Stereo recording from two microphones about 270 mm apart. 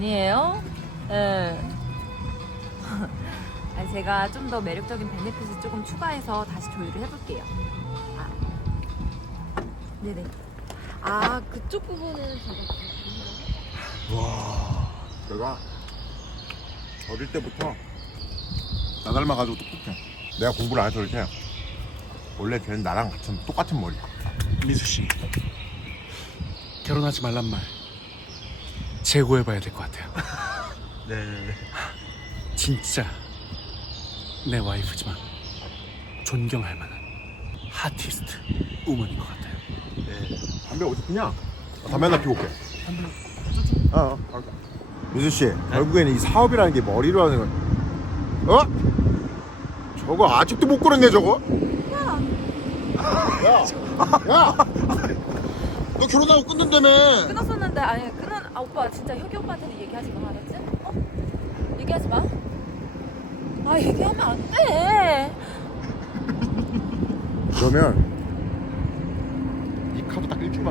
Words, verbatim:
아니에요? 네. 제가 좀 더 매력적인 베네핏을 조금 추가해서 다시 조율을 해볼게요. 아. 네네. 아, 그쪽 부분은 제가. 와, 내가 어릴 때부터 나 닮아가지고 똑똑해. 내가 공부를 안 해서 그렇지 원래 걔는 나랑 같은 똑같은 머리야. 민수씨, 결혼하지 말란 말 재고해봐야 될 것 같아요. 네. 진짜 내 와이프지만 존경할 만한 아티스트 우먼인 것 같아요. 네. 담배 어디 피냐? 담배 하나 피고 올게. 담배 어, 어, 어. 민수씨, 네? 결국에는 이 사업이라는 게 머리로 하는 거. 어? 저거 아직도 못 걸었네 저거? 야! 야! 야! 너 결혼하고 끊는다며? 끊었었는데 아니 끊은 아 오빠 진짜 혁이 오빠한테는 얘기하지 마 알았지? 어? 얘기하지 마? 아 얘기하면 안 돼. 그러면 이 카드 딱 일주일만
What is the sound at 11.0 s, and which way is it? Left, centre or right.
Speech, centre.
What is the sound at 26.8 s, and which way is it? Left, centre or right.
Speech, centre.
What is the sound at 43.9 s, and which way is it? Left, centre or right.
Speech, centre.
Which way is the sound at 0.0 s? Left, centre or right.
Right.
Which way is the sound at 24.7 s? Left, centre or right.
Left.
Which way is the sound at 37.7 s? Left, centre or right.
Centre.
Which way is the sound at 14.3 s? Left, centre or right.
Centre.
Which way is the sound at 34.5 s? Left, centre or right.
Centre.